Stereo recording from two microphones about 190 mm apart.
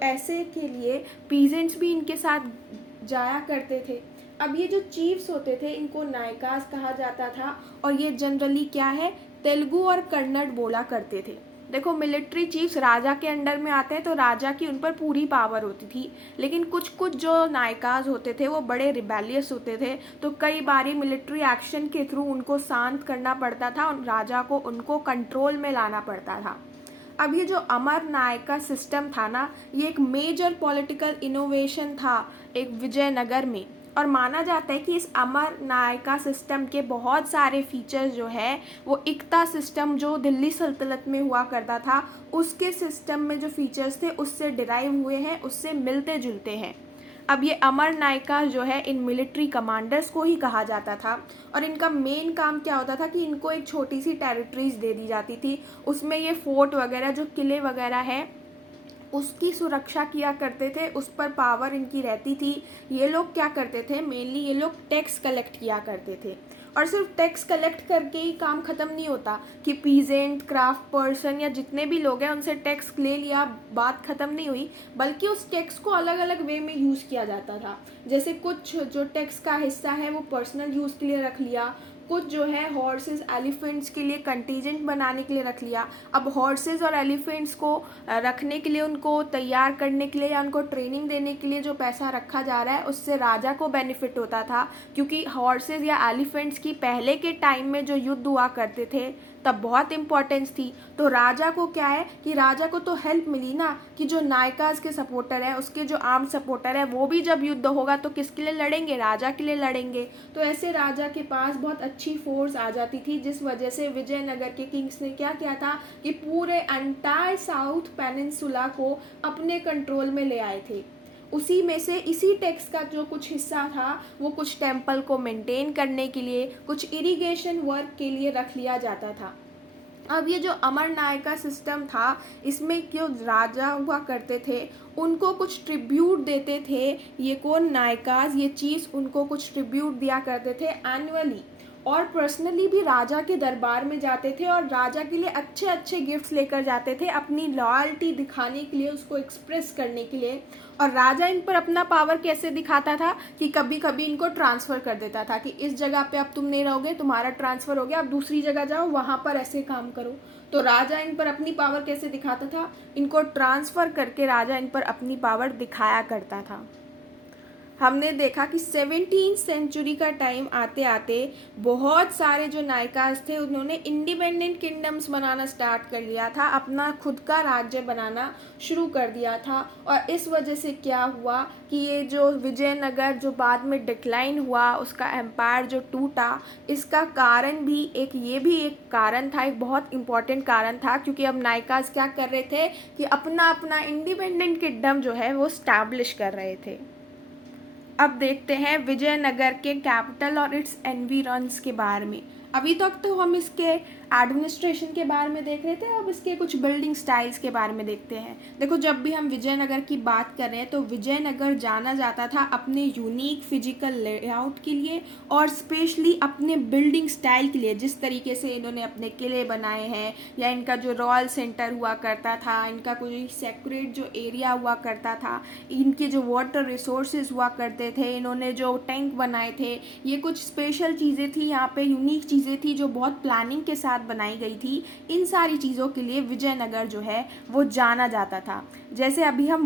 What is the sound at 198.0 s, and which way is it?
A woman's voice, 10° right (ahead or behind).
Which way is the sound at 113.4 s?
30° right (ahead or behind).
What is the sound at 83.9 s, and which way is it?
Speech, 10° right (ahead or behind).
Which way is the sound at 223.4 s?
35° right (ahead or behind).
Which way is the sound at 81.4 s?
25° right (ahead or behind).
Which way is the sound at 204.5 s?
25° right (ahead or behind).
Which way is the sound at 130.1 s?
20° right (ahead or behind).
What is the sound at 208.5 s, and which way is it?
A woman's voice, 20° right (ahead or behind).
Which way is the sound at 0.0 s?
15° right (ahead or behind).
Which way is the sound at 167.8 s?
15° right (ahead or behind).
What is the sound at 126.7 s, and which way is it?
A woman's voice, 20° right (ahead or behind).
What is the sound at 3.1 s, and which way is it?
A woman's voice, 25° right (ahead or behind).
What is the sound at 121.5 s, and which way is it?
A woman's voice, 20° right (ahead or behind).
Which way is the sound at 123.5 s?
30° right (ahead or behind).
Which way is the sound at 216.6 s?
35° right (ahead or behind).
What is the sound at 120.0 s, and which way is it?
A woman's voice, 30° right (ahead or behind).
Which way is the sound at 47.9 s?
5° right (ahead or behind).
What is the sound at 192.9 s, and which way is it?
A woman's voice, 15° right (ahead or behind).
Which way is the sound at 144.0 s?
30° right (ahead or behind).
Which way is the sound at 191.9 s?
25° right (ahead or behind).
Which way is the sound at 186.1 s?
15° right (ahead or behind).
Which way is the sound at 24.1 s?
5° right (ahead or behind).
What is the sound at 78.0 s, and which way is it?
A woman's voice, 30° right (ahead or behind).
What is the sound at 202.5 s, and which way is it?
A woman's voice, 25° right (ahead or behind).